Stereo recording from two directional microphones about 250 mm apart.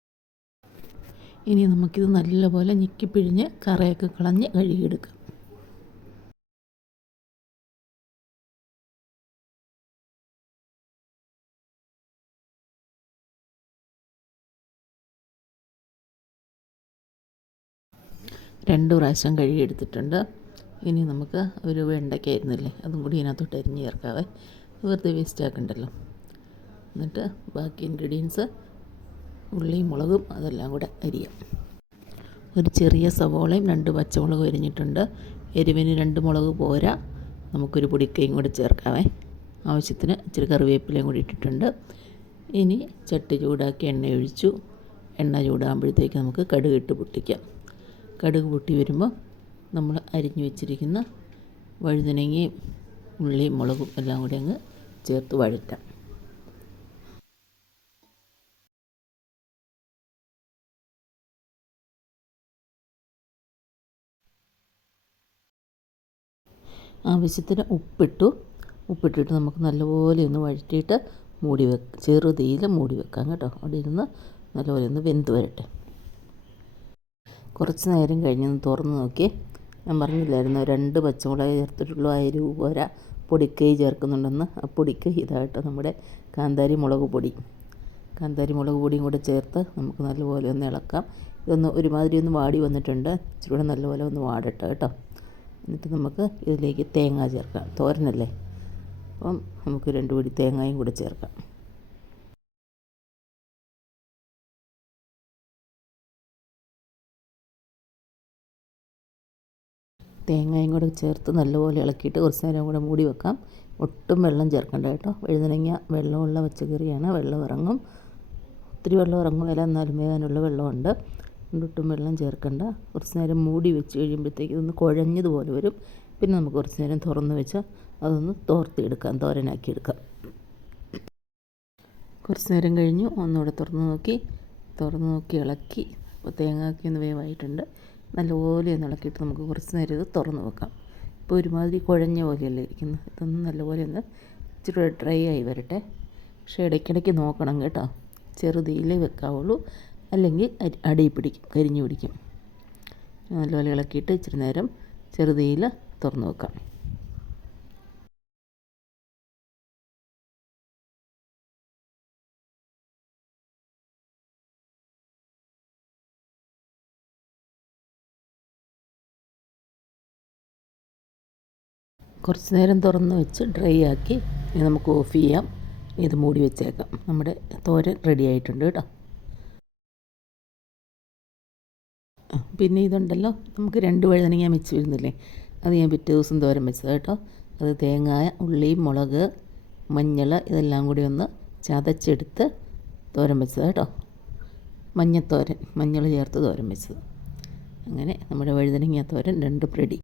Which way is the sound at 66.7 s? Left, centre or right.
Centre.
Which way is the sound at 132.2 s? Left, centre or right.
Centre.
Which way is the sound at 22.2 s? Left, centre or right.
Centre.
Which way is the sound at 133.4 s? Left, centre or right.
Centre.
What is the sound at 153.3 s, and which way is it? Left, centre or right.
Speech, centre.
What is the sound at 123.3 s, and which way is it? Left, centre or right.
A woman's voice, centre.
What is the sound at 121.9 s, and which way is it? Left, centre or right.
A woman's voice, centre.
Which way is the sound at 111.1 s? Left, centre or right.
Centre.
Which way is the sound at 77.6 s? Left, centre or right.
Centre.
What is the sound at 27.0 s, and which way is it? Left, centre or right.
Speech, centre.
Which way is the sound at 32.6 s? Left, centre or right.
Left.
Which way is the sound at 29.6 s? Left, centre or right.
Centre.